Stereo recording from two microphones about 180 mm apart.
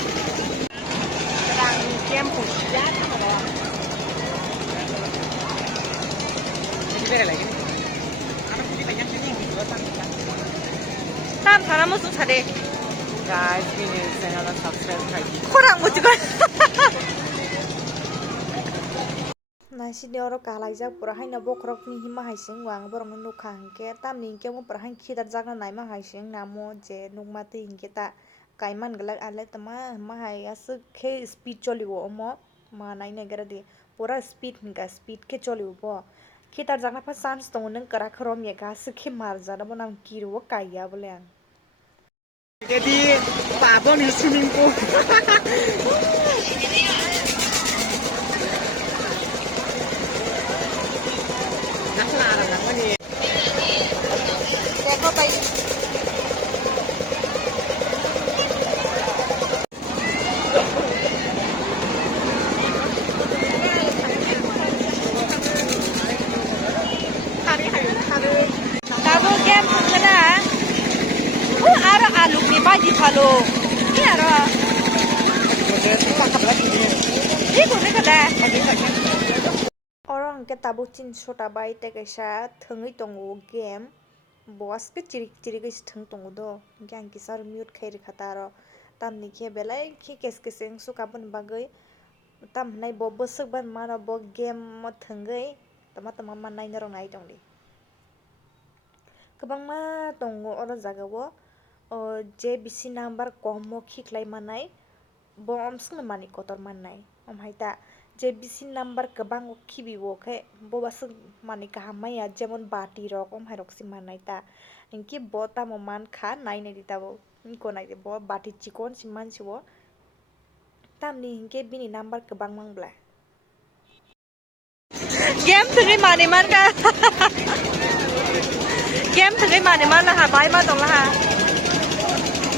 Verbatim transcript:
đang kem cục giá mà đó. Ini lagi. Anak ini banyak ini dua tangga. Tan 사람은 또 잘해. Guys, please another subscribe. 코랑 못 찍어. Nasi dia orang kalah jak purahan na bokrok ni hima haising wang borong nukang ke tam ni ke mo purahan khidar jak na nai ma haising namo je nukmati hingke ta kaiman galak alai tama ma hai as ke speed choliwo mo ma nai na gara de pura speed hinga speed ke choliwo bo khidar jak na pa chance tong nang kara khrom ye ga se ke mar jana bo nam kiro kaiya bole ang jadi pabon ni swimming pool देखो भाई kamu game mana? Oh, ada alu ni baju kalau ni ada. Ini kau ni kada. Orang kita bucin shota bayi tegesa tengui tunggu game. Bos ke ciri-ciri guys thang tunggu do yang kisar mute khair khataro tam nikhe belai ki kes keseng sukabun bagai tam nai bo bosuk ban mana bo game mo thangai tama tama man nai narong nai tongdi kabang ma tongo oro jaga bo je bisi number kom mo khiklai manai bo amsung mani kotor manai om haita je bisi number kabang khibi wo khe bo basuk mani kahamaya jemon bati rok om hairok si manai ta inki bota mo man kha nai nai ditabo ko nai de bo bati chikon siman siwo tamni inke bini number kabang mangbla game thri mani man ka game thri mani man la ha bai ma tong la ha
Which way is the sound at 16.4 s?
Centre (ahead or behind).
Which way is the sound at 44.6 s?
65° left (ahead or behind).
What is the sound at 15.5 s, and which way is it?
Speech, 15° right (ahead or behind).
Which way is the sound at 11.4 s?
Centre (ahead or behind).